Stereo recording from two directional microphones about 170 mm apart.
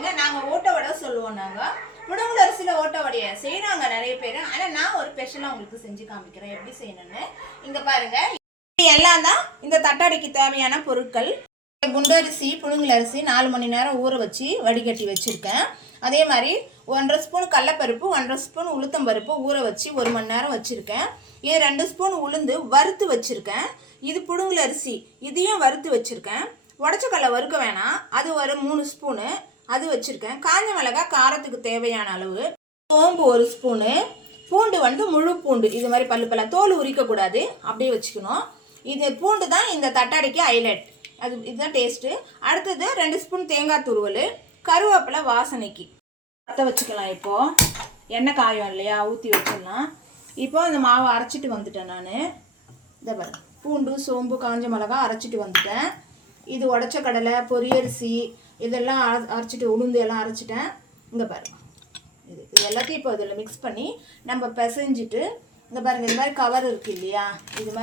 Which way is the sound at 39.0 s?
30° right (ahead or behind).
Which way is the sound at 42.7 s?
20° right (ahead or behind).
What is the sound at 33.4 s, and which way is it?
A woman's voice, 30° right (ahead or behind).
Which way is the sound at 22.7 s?
25° right (ahead or behind).